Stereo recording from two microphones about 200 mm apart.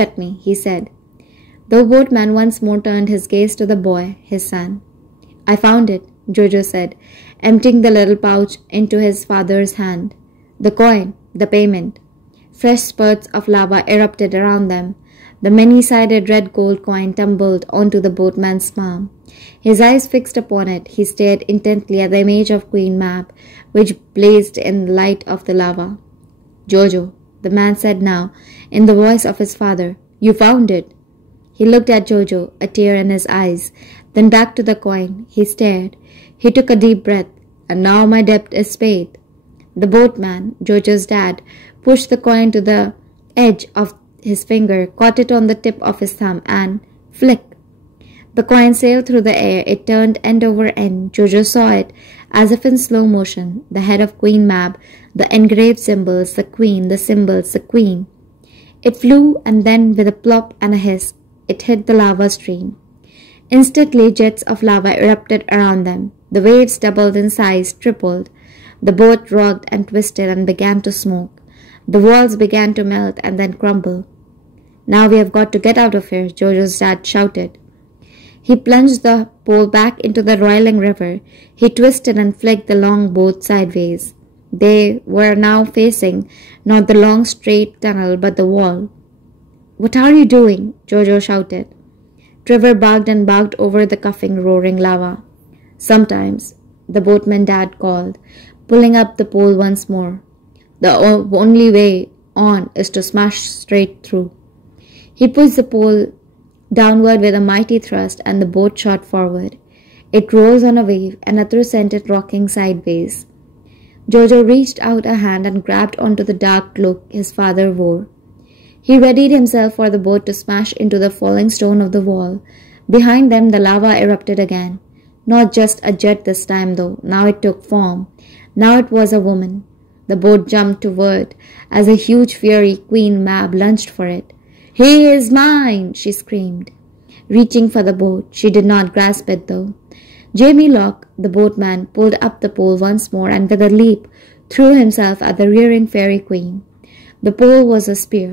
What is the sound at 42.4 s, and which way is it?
A woman's voice, 55° right (ahead or behind).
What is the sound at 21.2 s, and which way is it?
A woman's voice, 50° right (ahead or behind).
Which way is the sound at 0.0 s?
50° right (ahead or behind).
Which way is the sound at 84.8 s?
55° right (ahead or behind).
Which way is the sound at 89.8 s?
55° right (ahead or behind).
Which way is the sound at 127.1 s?
50° right (ahead or behind).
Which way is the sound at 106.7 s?
50° right (ahead or behind).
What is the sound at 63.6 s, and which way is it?
Speech, 55° right (ahead or behind).